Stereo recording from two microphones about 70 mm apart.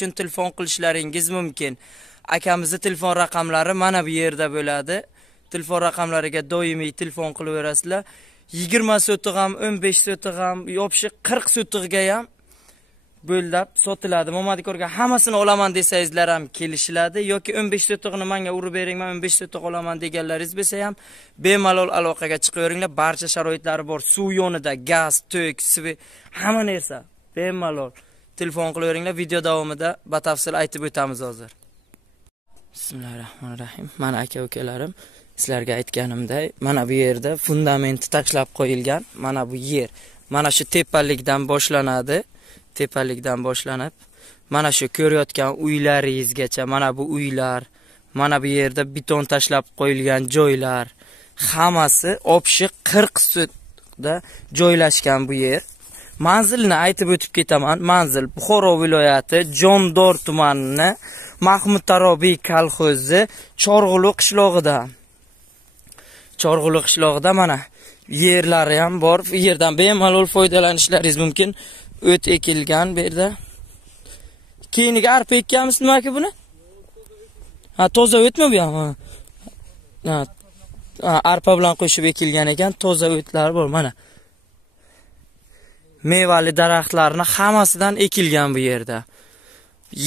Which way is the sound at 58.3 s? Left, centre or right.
Left.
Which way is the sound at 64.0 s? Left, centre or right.
Left.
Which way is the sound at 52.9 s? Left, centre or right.
Left.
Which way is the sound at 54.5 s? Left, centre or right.
Left.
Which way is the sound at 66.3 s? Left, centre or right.
Centre.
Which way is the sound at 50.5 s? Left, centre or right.
Centre.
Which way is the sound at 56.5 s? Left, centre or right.
Centre.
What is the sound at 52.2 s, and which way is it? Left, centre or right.
Speech, left.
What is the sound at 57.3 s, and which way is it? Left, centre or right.
Speech, left.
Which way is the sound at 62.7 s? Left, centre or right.
Left.